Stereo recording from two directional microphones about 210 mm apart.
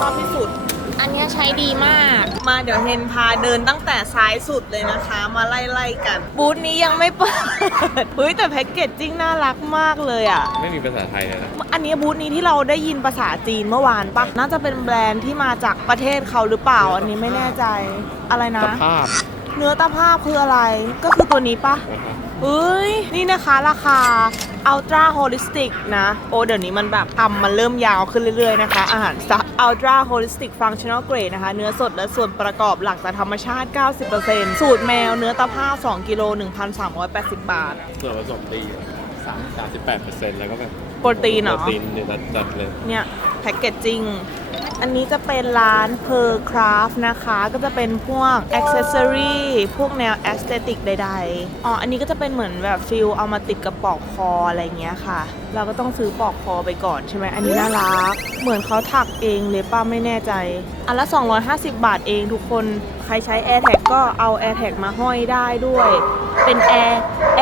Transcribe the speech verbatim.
ชอบที่สุดอันนี้ใช้ดีมากมาเดี๋ยวเฮนพาเดินตั้งแต่ซ้ายสุดเลยนะคะมาไล่ๆกันบูธนี้ยังไม่เปิดเฮ้ยแต่แพ็กเกจจิ้งน่ารักมากเลยอ่ะไม่มีภาษาไทยเลยนะอันนี้บูธนี้ที่เราได้ยินภาษาจีนเมื่อวานปะน่าจะเป็นแบรนด์ที่มาจากประเทศเขาหรือเปล่าอันนี้ไม่แน่ใจอะไรนะเนื้อตะภาพคืออะไรก็คือตัวนี้ปะเฮ้ยนี่นะคะราคา Ultra Holistic นะโอ้เดี๋ยวนี้มันแบบทำมันเริ่มยาวขึ้นเรื่อยๆนะคะอาหารสัตว์ Ultra Holistic Functional Grade นะคะเนื้อสดและส่วนประกอบหลักจากธรรมชาติ เก้าสิบเปอร์เซ็นต์ สูตรแมวเนื้อตะภาพสองกิโล หนึ่งพันสามร้อยแปดสิบบาทส่วนผสมดี สามสิบแปดเปอร์เซ็นต์ แล้วก็แบบโปรตีนเหรอโปรตีนเนี่ยจัดเลยเนี่ยแพ็กเกจจิ้งอันนี้จะเป็นร้าน Pearl Craft นะคะก็จะเป็นพวก accessory พวกแนว aesthetic ใดๆอ๋ออันนี้ก็จะเป็นเหมือนแบบฟิลเอามาติดกับปลอกคออะไรเงี้ยค่ะเราก็ต้องซื้อปลอกคอไปก่อนใช่ไหมอันนี้น่ารักเหมือนเขาถักเองเลยป้าไม่แน่ใจอันละสองร้อยห้าสิบบาทเองทุกคนใครใช้ AirTag ก็เอา AirTag มาห้อยได้ด้วยเป็น Air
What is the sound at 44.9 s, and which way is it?
Speech, 15° left (ahead or behind).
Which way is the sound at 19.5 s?
15° left (ahead or behind).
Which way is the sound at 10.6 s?
55° left (ahead or behind).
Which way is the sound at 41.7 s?
35° left (ahead or behind).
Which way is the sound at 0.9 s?
15° right (ahead or behind).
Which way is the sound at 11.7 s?
5° left (ahead or behind).